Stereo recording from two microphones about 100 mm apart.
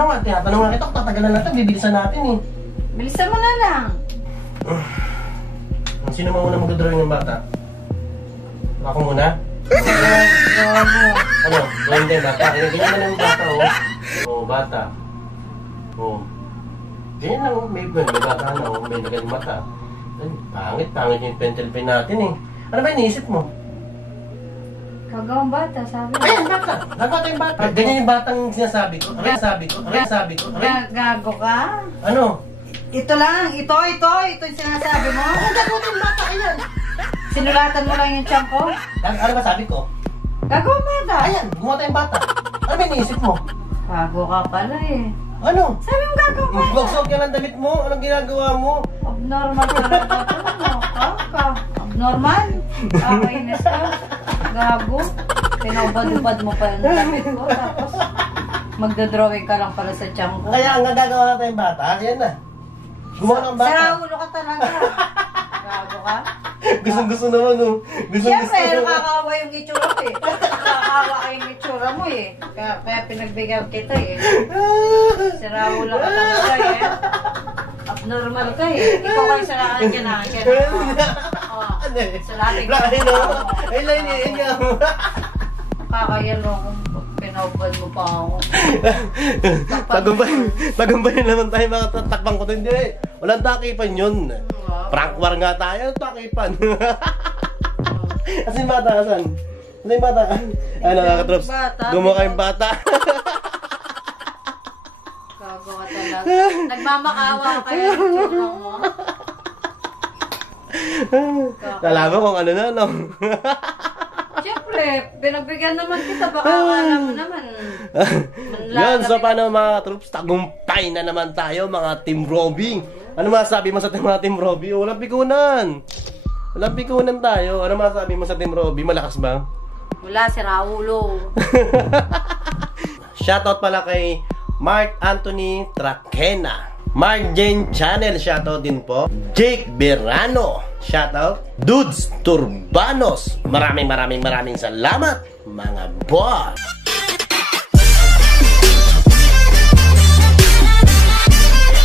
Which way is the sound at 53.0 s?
15° left (ahead or behind).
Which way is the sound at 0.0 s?
15° left (ahead or behind).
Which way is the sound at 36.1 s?
15° left (ahead or behind).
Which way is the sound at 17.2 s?
20° left (ahead or behind).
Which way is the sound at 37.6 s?
15° left (ahead or behind).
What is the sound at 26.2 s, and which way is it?
Speech, 15° left (ahead or behind).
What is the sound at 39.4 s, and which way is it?
Speech, 15° left (ahead or behind).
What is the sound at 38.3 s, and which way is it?
Speech, centre (ahead or behind).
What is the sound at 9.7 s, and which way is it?
Speech, centre (ahead or behind).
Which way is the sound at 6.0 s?
15° left (ahead or behind).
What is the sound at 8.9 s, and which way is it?
Speech, 20° left (ahead or behind).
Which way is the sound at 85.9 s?
20° left (ahead or behind).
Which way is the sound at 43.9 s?
20° left (ahead or behind).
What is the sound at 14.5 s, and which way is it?
Speech, 20° left (ahead or behind).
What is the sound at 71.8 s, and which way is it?
A woman's voice, 20° left (ahead or behind).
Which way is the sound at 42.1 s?
Centre (ahead or behind).